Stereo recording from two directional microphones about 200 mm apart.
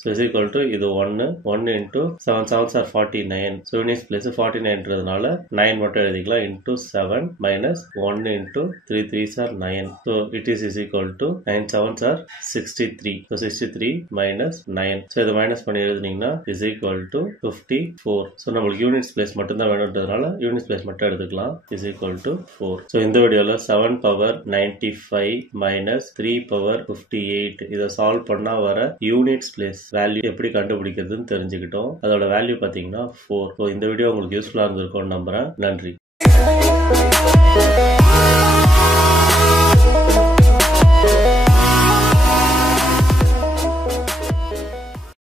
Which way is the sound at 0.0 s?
45° right (ahead or behind).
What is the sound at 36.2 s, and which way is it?
Music, centre (ahead or behind).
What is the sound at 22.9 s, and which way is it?
Speech, 45° right (ahead or behind).